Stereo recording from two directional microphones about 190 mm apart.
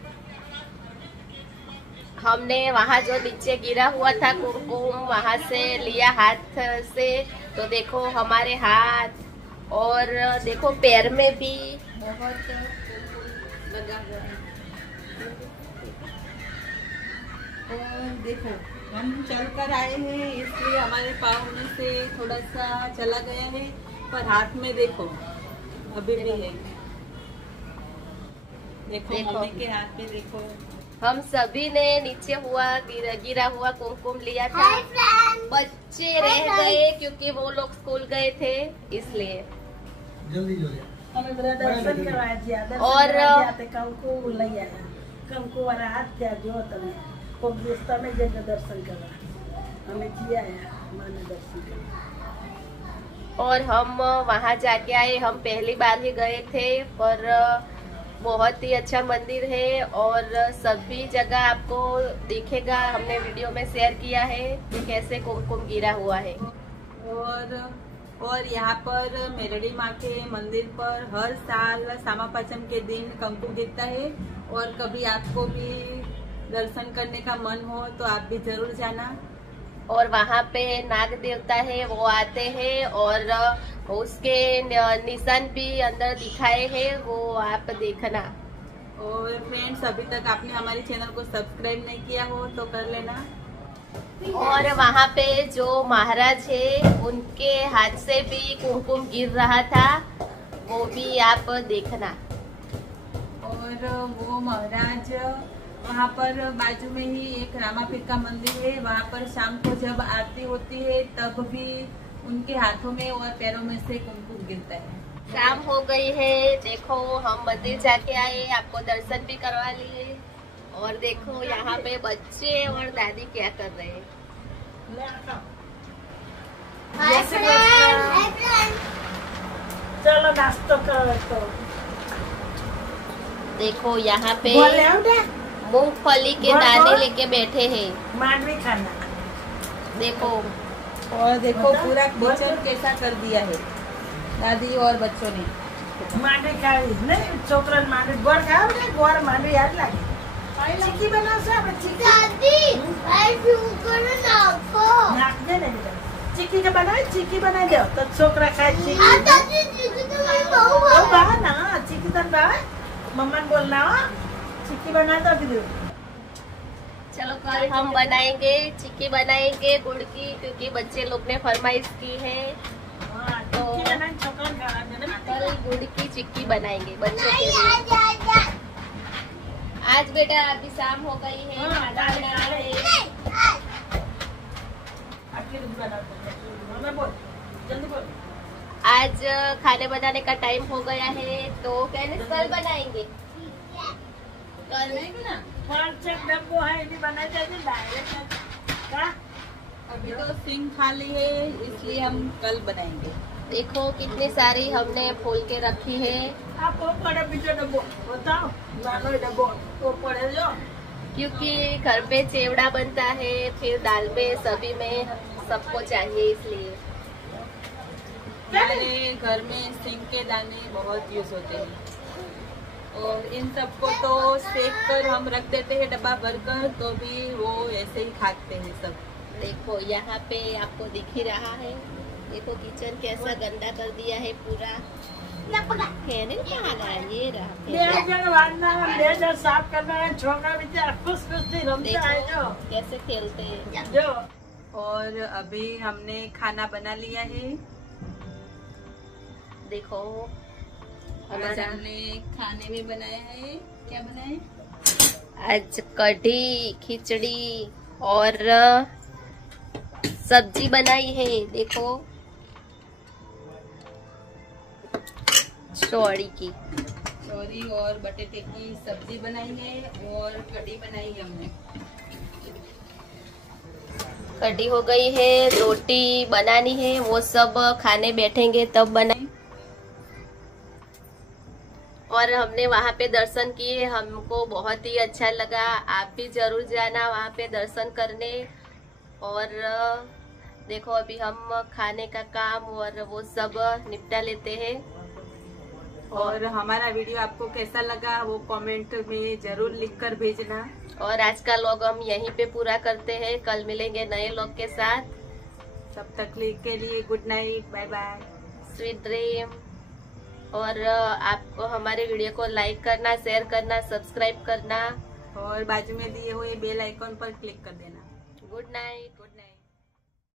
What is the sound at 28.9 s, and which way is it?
A woman's voice, 30° right (ahead or behind).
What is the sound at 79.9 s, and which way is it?
A woman's voice, centre (ahead or behind).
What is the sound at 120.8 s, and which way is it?
A woman's voice, 10° left (ahead or behind).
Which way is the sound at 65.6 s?
Centre (ahead or behind).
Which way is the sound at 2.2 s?
Centre (ahead or behind).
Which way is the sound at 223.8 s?
15° right (ahead or behind).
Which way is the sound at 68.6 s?
15° right (ahead or behind).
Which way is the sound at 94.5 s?
Centre (ahead or behind).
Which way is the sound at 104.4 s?
15° right (ahead or behind).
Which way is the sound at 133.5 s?
Centre (ahead or behind).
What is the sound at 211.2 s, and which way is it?
A woman's voice, 10° left (ahead or behind).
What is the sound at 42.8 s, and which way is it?
A woman's voice, centre (ahead or behind).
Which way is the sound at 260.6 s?
5° left (ahead or behind).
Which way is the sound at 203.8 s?
20° left (ahead or behind).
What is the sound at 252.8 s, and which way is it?
Speech, 50° right (ahead or behind).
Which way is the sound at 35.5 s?
20° left (ahead or behind).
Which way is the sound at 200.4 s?
20° right (ahead or behind).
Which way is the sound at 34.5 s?
10° right (ahead or behind).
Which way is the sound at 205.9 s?
15° left (ahead or behind).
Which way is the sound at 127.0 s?
20° left (ahead or behind).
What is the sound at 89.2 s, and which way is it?
A woman's voice, 15° right (ahead or behind).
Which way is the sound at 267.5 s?
50° right (ahead or behind).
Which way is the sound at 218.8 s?
20° right (ahead or behind).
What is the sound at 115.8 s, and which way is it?
A woman's voice, 5° left (ahead or behind).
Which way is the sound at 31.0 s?
5° left (ahead or behind).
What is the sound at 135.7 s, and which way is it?
A woman's voice, centre (ahead or behind).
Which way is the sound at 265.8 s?
5° right (ahead or behind).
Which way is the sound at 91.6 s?
15° right (ahead or behind).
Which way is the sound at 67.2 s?
15° right (ahead or behind).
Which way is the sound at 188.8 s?
5° left (ahead or behind).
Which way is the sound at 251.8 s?
55° right (ahead or behind).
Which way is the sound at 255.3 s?
10° right (ahead or behind).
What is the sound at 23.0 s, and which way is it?
A woman's voice, 20° right (ahead or behind).